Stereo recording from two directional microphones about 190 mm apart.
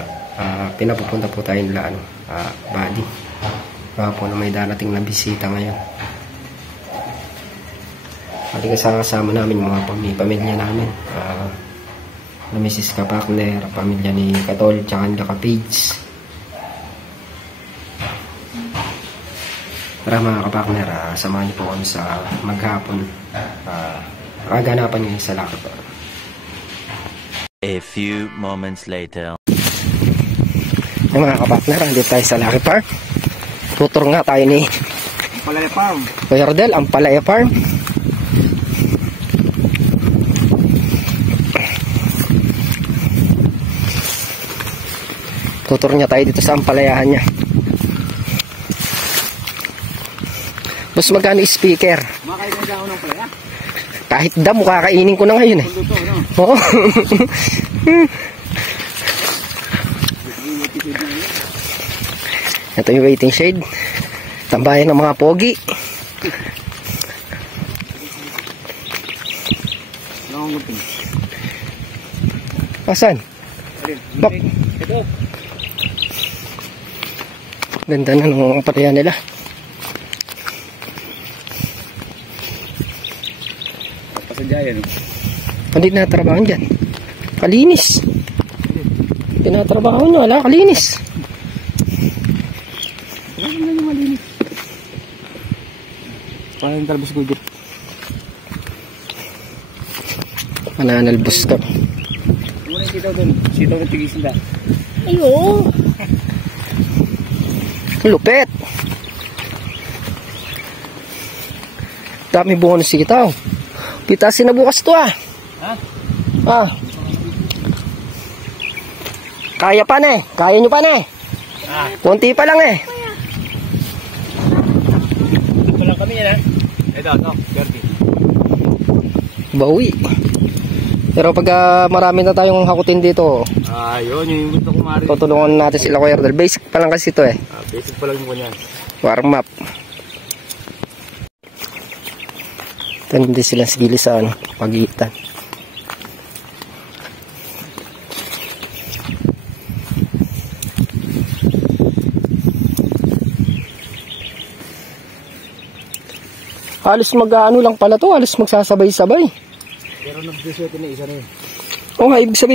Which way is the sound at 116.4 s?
25° right (ahead or behind).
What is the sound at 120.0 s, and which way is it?
Speech, 25° right (ahead or behind).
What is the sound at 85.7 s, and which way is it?
Speech, 20° right (ahead or behind).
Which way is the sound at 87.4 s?
25° right (ahead or behind).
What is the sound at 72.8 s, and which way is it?
Speech, 20° left (ahead or behind).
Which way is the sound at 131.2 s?
15° right (ahead or behind).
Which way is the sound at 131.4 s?
25° right (ahead or behind).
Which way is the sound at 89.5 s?
30° right (ahead or behind).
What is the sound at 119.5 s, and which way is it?
Speech, 10° right (ahead or behind).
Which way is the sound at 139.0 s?
5° right (ahead or behind).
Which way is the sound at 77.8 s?
5° right (ahead or behind).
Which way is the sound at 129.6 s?
20° right (ahead or behind).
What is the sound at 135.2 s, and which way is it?
Speech, 25° right (ahead or behind).